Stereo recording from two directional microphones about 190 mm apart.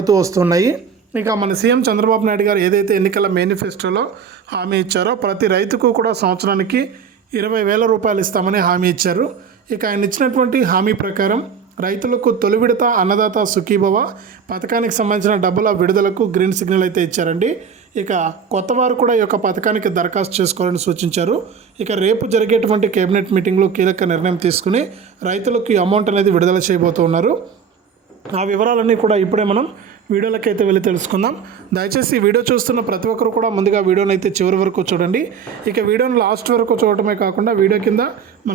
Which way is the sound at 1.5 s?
60° right (ahead or behind).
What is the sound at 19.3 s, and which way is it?
Speech, 45° right (ahead or behind).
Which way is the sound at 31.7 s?
55° right (ahead or behind).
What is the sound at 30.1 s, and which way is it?
Speech, 50° right (ahead or behind).